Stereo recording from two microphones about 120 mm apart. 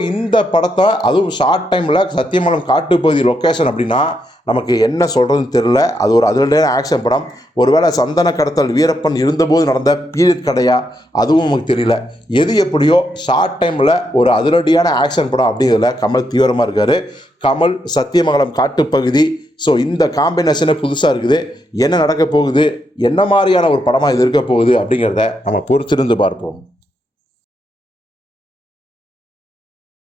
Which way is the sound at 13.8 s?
60° left (ahead or behind).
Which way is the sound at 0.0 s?
40° left (ahead or behind).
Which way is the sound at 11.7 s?
50° left (ahead or behind).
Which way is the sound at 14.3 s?
40° left (ahead or behind).